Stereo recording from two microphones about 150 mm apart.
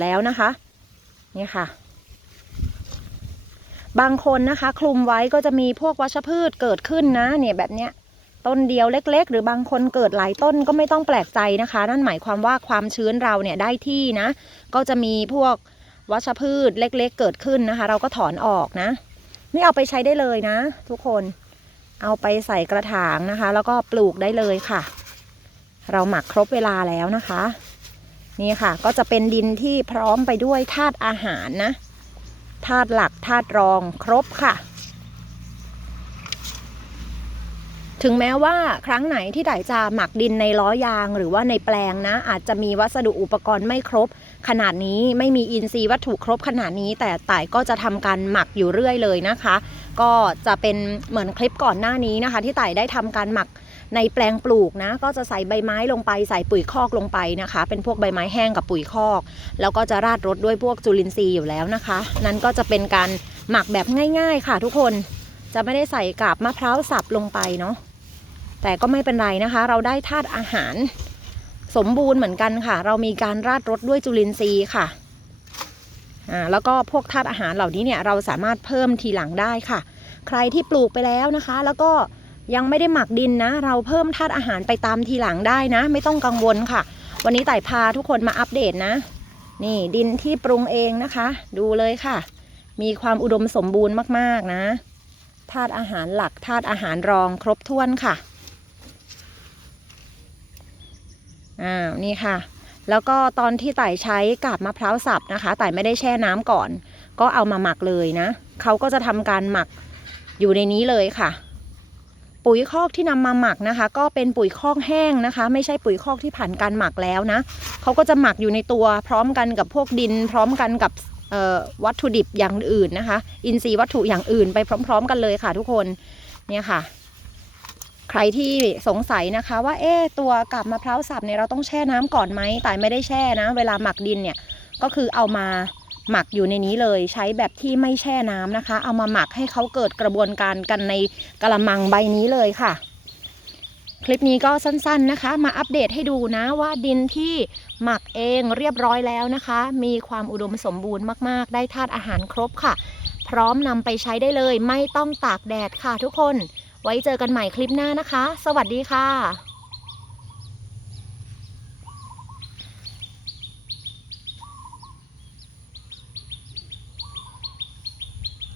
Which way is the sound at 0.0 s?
10° right (ahead or behind).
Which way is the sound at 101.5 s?
Centre (ahead or behind).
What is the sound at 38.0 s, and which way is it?
Speech, 5° right (ahead or behind).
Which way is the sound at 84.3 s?
5° left (ahead or behind).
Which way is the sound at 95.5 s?
15° right (ahead or behind).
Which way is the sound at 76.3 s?
10° right (ahead or behind).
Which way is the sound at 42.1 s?
15° left (ahead or behind).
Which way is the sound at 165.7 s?
20° right (ahead or behind).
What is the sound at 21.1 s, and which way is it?
Speech, 15° right (ahead or behind).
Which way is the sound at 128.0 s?
5° right (ahead or behind).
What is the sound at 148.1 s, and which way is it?
Speech, centre (ahead or behind).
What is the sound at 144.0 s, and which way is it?
A woman's voice, 5° left (ahead or behind).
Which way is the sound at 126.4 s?
Centre (ahead or behind).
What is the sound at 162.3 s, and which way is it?
Chirp, 20° right (ahead or behind).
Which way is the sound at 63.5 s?
5° right (ahead or behind).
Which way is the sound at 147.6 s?
Centre (ahead or behind).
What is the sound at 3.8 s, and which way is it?
Speech, 15° right (ahead or behind).